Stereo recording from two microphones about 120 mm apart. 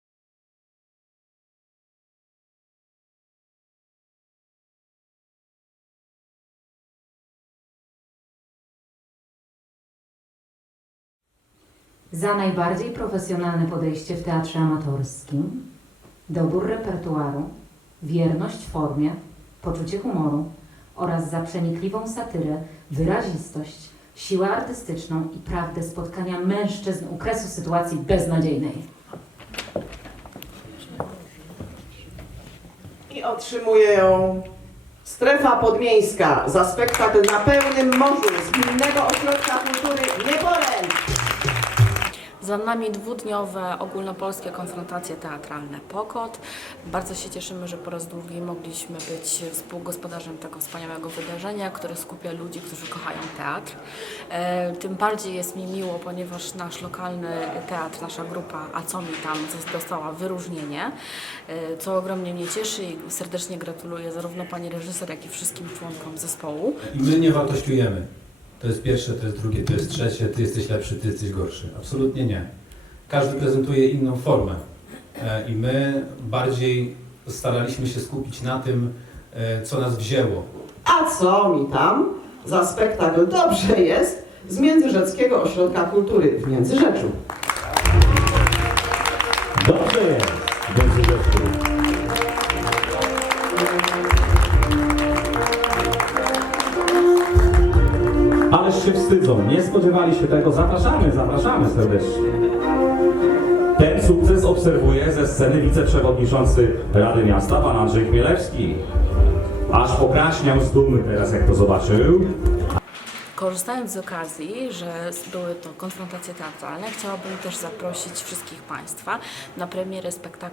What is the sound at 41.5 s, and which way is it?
Music, 20° left (ahead or behind).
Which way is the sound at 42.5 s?
5° left (ahead or behind).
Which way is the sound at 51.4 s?
Centre (ahead or behind).